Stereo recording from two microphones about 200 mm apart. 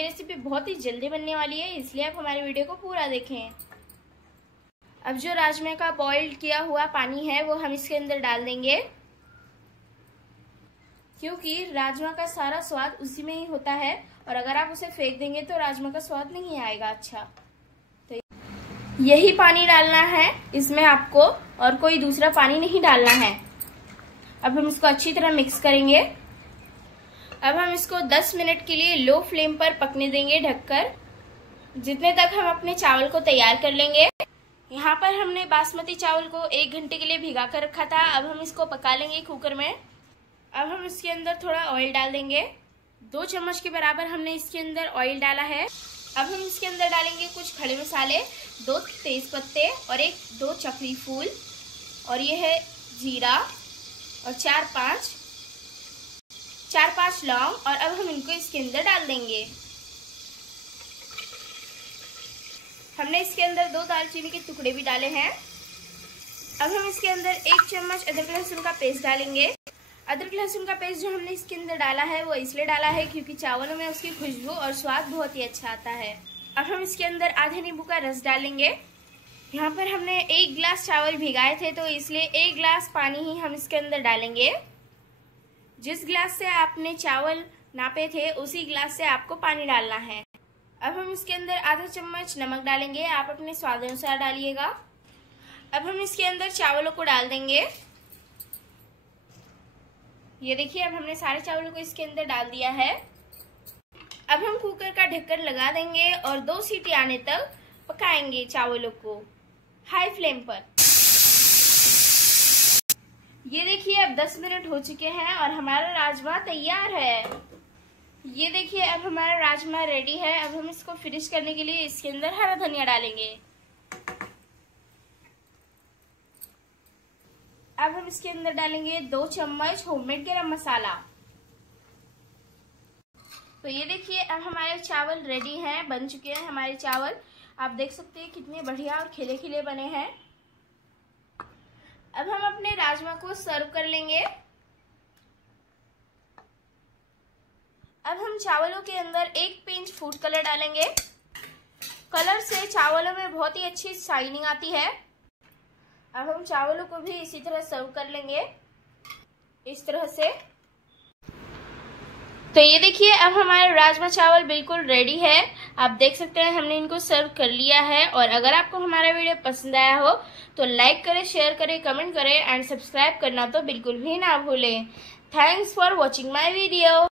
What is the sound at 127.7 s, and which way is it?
A woman's voice, 10° left (ahead or behind).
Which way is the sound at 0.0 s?
5° left (ahead or behind).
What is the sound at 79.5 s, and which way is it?
A woman's voice, centre (ahead or behind).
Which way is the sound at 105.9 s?
25° right (ahead or behind).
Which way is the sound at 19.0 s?
10° left (ahead or behind).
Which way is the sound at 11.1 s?
5° left (ahead or behind).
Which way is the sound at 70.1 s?
Centre (ahead or behind).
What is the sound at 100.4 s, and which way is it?
A woman's voice, centre (ahead or behind).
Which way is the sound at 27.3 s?
Centre (ahead or behind).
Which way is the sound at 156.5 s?
15° left (ahead or behind).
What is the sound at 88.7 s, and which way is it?
A woman's voice, centre (ahead or behind).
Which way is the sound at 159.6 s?
10° left (ahead or behind).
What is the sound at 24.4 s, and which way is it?
A woman's voice, 10° left (ahead or behind).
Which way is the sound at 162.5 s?
5° left (ahead or behind).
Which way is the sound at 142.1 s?
20° left (ahead or behind).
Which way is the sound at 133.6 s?
5° left (ahead or behind).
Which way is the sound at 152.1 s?
10° left (ahead or behind).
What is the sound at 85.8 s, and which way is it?
A woman's voice, 5° right (ahead or behind).